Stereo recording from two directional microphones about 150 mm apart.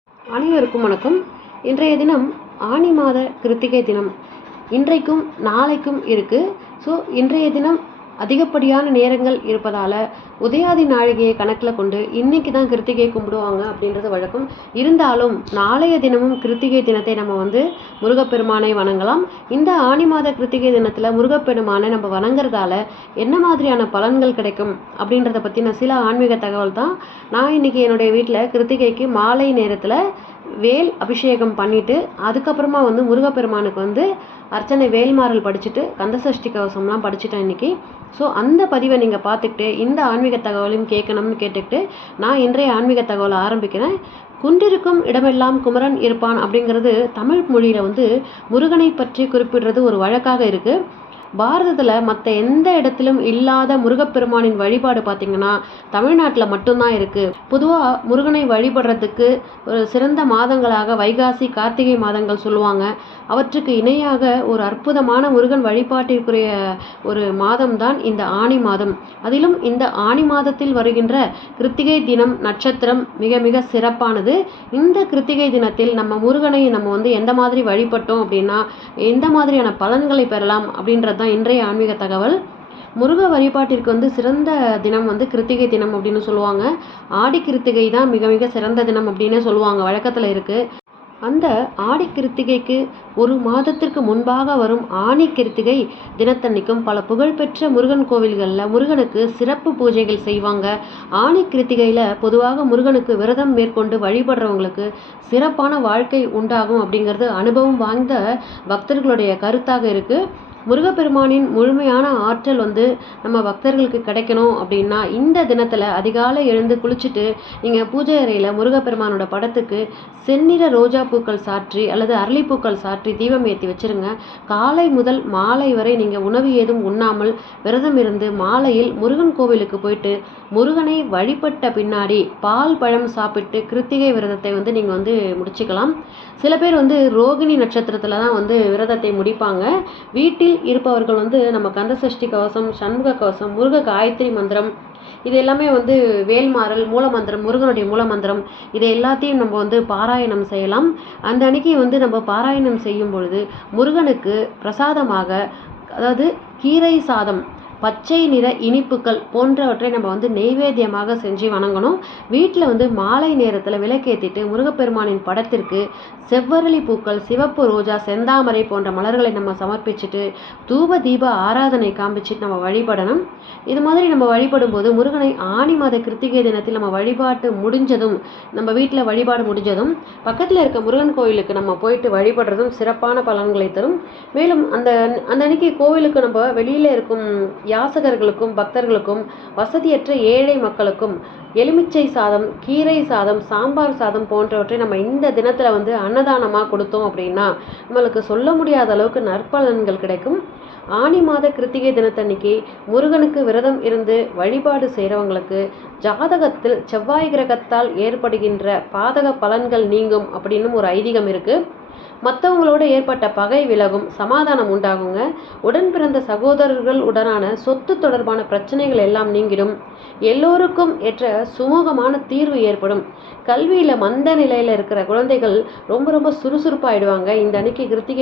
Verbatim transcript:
அனைவருக்கும் வணக்கம். இன்றைய தினம் ஆனி மாத கிருத்திகை தினம். இன்றைக்கும் நாளைக்கும் இருக்குது. ஸோ இன்றைய தினம் அதிகப்படியான நேரங்கள் இருப்பதால் உதயாதி நாழிகையை கணக்கில் கொண்டு இன்றைக்கி தான் கிருத்திகை கும்பிடுவாங்க அப்படின்றது வழக்கம். இருந்தாலும் நாளைய தினமும் கிருத்திகை தினத்தை நம்ம வந்து முருகப்பெருமானை வணங்கலாம். இந்த ஆனி மாத கிருத்திகை தினத்தில் முருகப்பெருமானை நம்ம வணங்குறதால என்ன மாதிரியான பலன்கள் கிடைக்கும் அப்படின்றத பற்றின சில ஆன்மீக தகவல் தான் நான் இன்றைக்கி என்னுடைய வீட்டில் கிருத்திகைக்கு மாலை நேரத்தில் வேல் அபிஷேகம் பண்ணிவிட்டு அதுக்கப்புறமா வந்து முருகப்பெருமானுக்கு வந்து அர்ச்சனை வேல்மாறல் படிச்சுட்டு கந்தசஷ்டி கவசம்லாம் படிச்சுட்டேன் இன்றைக்கி. ஸோ அந்த பதிவை நீங்கள் பார்த்துக்கிட்டு இந்த ஆன்மீக தகவலையும் கேட்கணும்னு கேட்டுக்கிட்டு நான் இன்றைய ஆன்மீக தகவலை ஆரம்பிக்கிறேன். குன்றிருக்கும் இடமெல்லாம் குமரன் இருப்பான் அப்படிங்கிறது தமிழ் மொழியில் வந்து முருகனை பற்றி குறிப்பிடுறது ஒரு வழக்காக இருக்குது. பாரதத்தில் மற்ற எந்த இடத்திலும் இல்லாத முருகப்பெருமானின் வழிபாடு பார்த்திங்கன்னா தமிழ்நாட்டில் மட்டும்தான் இருக்குது. பொதுவாக முருகனை வழிபடுறதுக்கு ஒரு சிறந்த மாதங்களாக வைகாசி கார்த்திகை மாதங்கள் சொல்லுவாங்க. அவற்றுக்கு இணையாக ஒரு அற்புதமான முருகன் வழிபாட்டிற்குரிய ஒரு மாதம்தான் இந்த ஆனி மாதம். அதிலும் இந்த ஆனி மாதத்தில் வருகின்ற கிருத்திகை தினம் நட்சத்திரம் மிக மிக சிறப்பானது. இந்த கிருத்திகை தினத்தில் நம்ம முருகனை நம்ம வந்து எந்த மாதிரி வழிபட்டோம் அப்படின்னா எந்த மாதிரியான பலன்களை பெறலாம் அப்படின்றது தான் இன்றைய ஆன்மீக தகவல். முருக வழிபாட்டிற்கு வந்து சிறந்த தினம் வந்து கிருத்திகை தினம் அப்படின்னு சொல்லுவாங்க. ஆடி கிருத்திகை தான் மிக மிக சிறந்த தினம் அப்படின்னு சொல்லுவாங்க, வழக்கத்தில் இருக்குது. அந்த ஆடி கிருத்திகைக்கு ஒரு மாதத்திற்கு முன்பாக வரும் ஆனி கிருத்திகை தினத்தன்னைக்கும் பல புகழ்பெற்ற முருகன் கோவில்களில் முருகனுக்கு சிறப்பு பூஜைகள் செய்வாங்க. ஆனி கிருத்திகையில் பொதுவாக முருகனுக்கு விரதம் மேற்கொண்டு வழிபடுறவங்களுக்கு சிறப்பான வாழ்க்கை உண்டாகும் அப்படிங்கிறது அனுபவம் வாய்ந்த பக்தர்களுடைய கருத்தாக இருக்குது. முருகப்பெருமானின் முழுமையான ஆற்றல் வந்து நம்ம பக்தர்களுக்கு கிடைக்கணும் அப்படின்னா இந்த தினத்தில் அதிகாலை எழுந்து குளிச்சுட்டு நீங்கள் பூஜை அறையில் முருகப்பெருமானோட படத்துக்கு செந்நிற ரோஜா பூக்கள் சாற்றி அல்லது அரளிப்பூக்கள் சாற்றி தீபம் ஏற்றி வச்சுருங்க. காலை முதல் மாலை வரை நீங்கள் உணவு ஏதும் உண்ணாமல் விரதம் இருந்து மாலையில் முருகன் கோவிலுக்கு போயிட்டு முருகனை வழிபட்ட பின்னாடி பால் பழம் சாப்பிட்டு கிருத்திகை விரதத்தை வந்து நீங்கள் வந்து முடிச்சுக்கலாம். சில பேர் வந்து ரோகிணி நட்சத்திரத்தில் தான் வந்து விரதத்தை முடிப்பாங்க. வீட்டில் இருப்பவர்கள் வந்து நம்ம கந்தசஷ்டி கவசம், சண்முக கவசம், முருக காயத்ரி மந்திரம், இது எல்லாமே வந்து வேல்மாறல் மூலமந்திரம், முருகனுடைய மூலமந்திரம், இதை எல்லாத்தையும் நம்ம வந்து பாராயணம் செய்யலாம். அந்த அன்னைக்கு வந்து நம்ம பாராயணம் செய்யும் பொழுது முருகனுக்கு பிரசாதமாக அதாவது கீரை சாதம், பச்சை நிற இனிப்புகள் போன்றவற்றை நம்ம வந்து நெய்வேத்தியமாக செஞ்சு வணங்கணும். வீட்டில் வந்து மாலை நேரத்தில் விளக்கேற்றிட்டு முருகப்பெருமானின் படத்திற்கு செவ்வரளி பூக்கள், சிவப்பு ரோஜா, செந்தாமரை போன்ற மலர்களை நம்ம சமர்ப்பிச்சுட்டு தூப தீப ஆராதனை காண்பிச்சுட்டு நம்ம வழிபடணும். இது மாதிரி நம்ம வழிபடும் போது முருகனை ஆனி மாத கிருத்திகை தினத்தில் நம்ம வழிபாட்டு முடிஞ்சதும் நம்ம வீட்டில் வழிபாடு முடிஞ்சதும் பக்கத்தில் இருக்க முருகன் கோவிலுக்கு நம்ம போயிட்டு வழிபடுறதும் சிறப்பான பலன்களை தரும். மேலும் அந்த அந்த அன்னைக்கு கோவிலுக்கு நம்ம வெளியில் இருக்கும் யாசகர்களுக்கும் பக்தர்களுக்கும் வசதியற்ற ஏழை மக்களுக்கும் எலுமிச்சை சாதம், கீரை சாதம், சாம்பார் சாதம் போன்றவற்றை நம்ம இந்த தினத்தில் வந்து அன்னதானமாக கொடுத்தோம் அப்படின்னா நம்மளுக்கு சொல்ல முடியாத அளவுக்கு நற்பலன்கள் கிடைக்கும். ஆனி மாத கிருத்திகை தினத்தன்னைக்கு முருகனுக்கு விரதம் இருந்து வழிபாடு செய்கிறவங்களுக்கு ஜாதகத்தில் செவ்வாய் கிரகத்தால் ஏற்படுகின்ற பாதக பலன்கள் நீங்கும் அப்படின்னு ஒரு ஐதீகம் இருக்குது. மற்றவங்களோட ஏற்பட்ட பகை விலகும், சமாதானம் உண்டாகுங்க. உடன் பிறந்த சகோதரர்கள் உடனான சொத்து தொடர்பான பிரச்சனைகள் எல்லாம் நீங்கிடும். எல்லோருக்கும் ஏற்ற சுமூகமான தீர்வு ஏற்படும். கல்வியில் மந்த நிலையில் இருக்கிற குழந்தைகள் ரொம்ப ரொம்ப சுறுசுறுப்பாயிடுவாங்க. இந்த அன்னைக்கு கிருத்திகை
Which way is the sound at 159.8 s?
20° left (ahead or behind).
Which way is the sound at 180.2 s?
30° left (ahead or behind).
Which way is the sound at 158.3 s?
25° left (ahead or behind).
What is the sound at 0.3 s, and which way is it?
A woman's voice, 15° left (ahead or behind).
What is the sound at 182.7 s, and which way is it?
A woman's voice, 30° left (ahead or behind).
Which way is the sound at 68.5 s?
20° left (ahead or behind).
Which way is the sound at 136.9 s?
20° left (ahead or behind).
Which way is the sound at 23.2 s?
20° left (ahead or behind).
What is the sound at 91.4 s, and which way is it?
A woman's voice, 15° left (ahead or behind).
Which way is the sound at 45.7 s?
15° left (ahead or behind).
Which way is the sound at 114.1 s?
20° left (ahead or behind).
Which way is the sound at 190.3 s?
25° left (ahead or behind).